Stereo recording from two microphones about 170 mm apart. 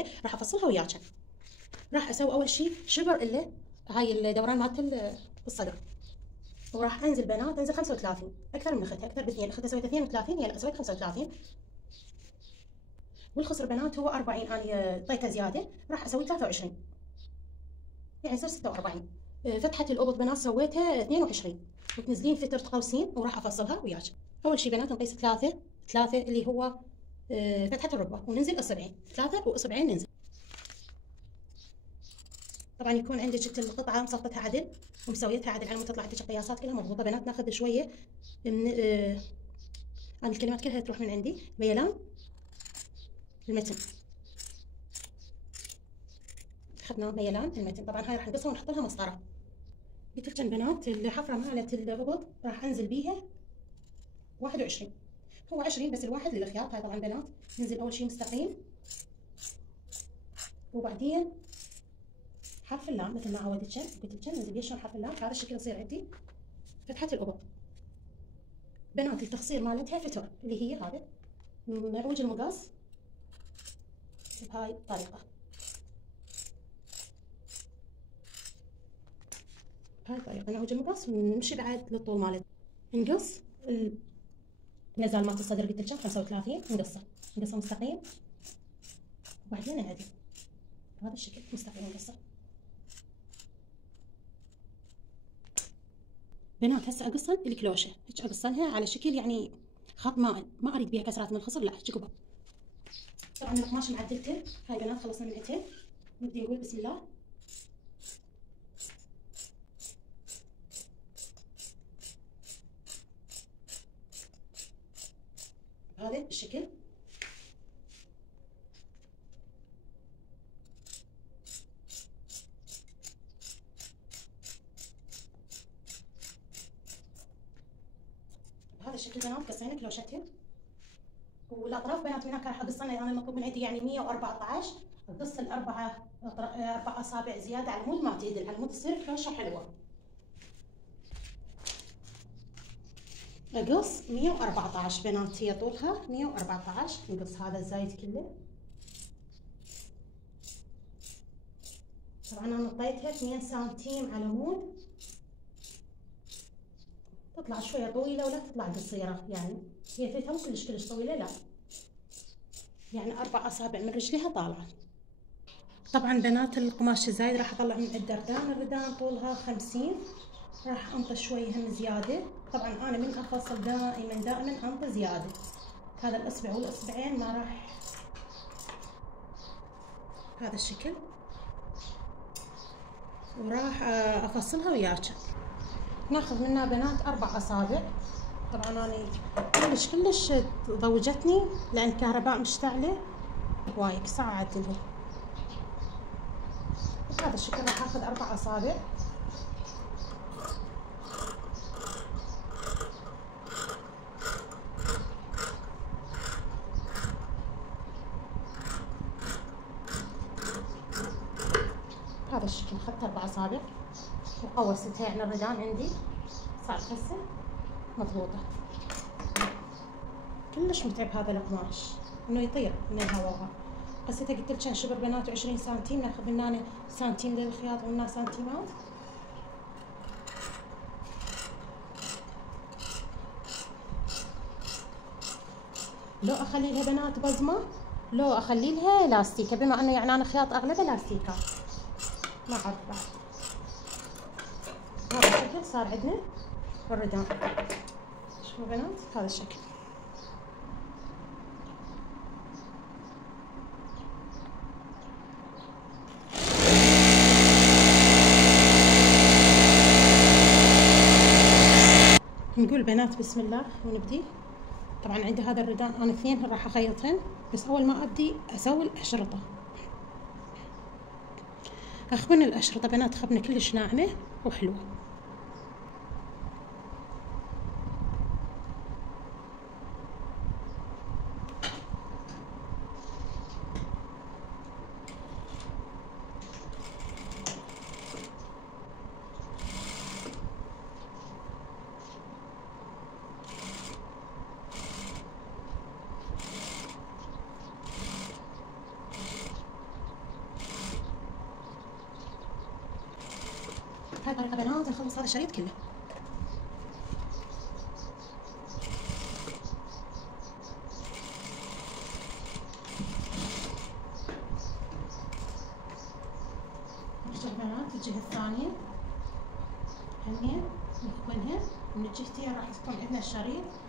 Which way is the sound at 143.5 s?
45° left (ahead or behind).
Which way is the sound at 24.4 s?
35° left (ahead or behind).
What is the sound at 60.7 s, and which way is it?
A woman's voice, 45° right (ahead or behind).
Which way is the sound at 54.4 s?
50° right (ahead or behind).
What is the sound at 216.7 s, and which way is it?
A woman's voice, 10° left (ahead or behind).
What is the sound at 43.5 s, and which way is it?
A woman's voice, 45° left (ahead or behind).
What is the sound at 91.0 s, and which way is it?
Speech, 45° right (ahead or behind).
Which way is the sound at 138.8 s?
25° right (ahead or behind).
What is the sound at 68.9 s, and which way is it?
A woman's voice, 50° right (ahead or behind).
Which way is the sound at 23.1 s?
35° left (ahead or behind).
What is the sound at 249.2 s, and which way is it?
A woman's voice, 20° left (ahead or behind).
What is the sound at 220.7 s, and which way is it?
A woman's voice, 25° left (ahead or behind).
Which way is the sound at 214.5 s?
15° left (ahead or behind).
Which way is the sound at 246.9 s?
15° left (ahead or behind).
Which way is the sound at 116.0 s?
50° right (ahead or behind).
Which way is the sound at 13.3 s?
25° left (ahead or behind).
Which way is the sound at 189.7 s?
25° left (ahead or behind).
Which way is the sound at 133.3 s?
30° right (ahead or behind).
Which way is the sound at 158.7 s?
25° left (ahead or behind).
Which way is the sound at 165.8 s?
75° right (ahead or behind).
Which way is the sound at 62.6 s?
40° right (ahead or behind).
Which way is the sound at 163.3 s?
50° left (ahead or behind).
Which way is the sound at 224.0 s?
35° left (ahead or behind).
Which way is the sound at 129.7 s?
35° right (ahead or behind).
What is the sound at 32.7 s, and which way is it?
A woman's voice, 45° left (ahead or behind).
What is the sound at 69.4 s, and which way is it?
A woman's voice, 40° right (ahead or behind).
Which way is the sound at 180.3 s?
70° right (ahead or behind).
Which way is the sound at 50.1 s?
55° right (ahead or behind).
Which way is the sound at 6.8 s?
20° left (ahead or behind).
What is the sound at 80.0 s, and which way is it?
A woman's voice, 45° right (ahead or behind).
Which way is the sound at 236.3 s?
25° left (ahead or behind).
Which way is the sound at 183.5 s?
60° right (ahead or behind).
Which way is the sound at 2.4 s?
10° left (ahead or behind).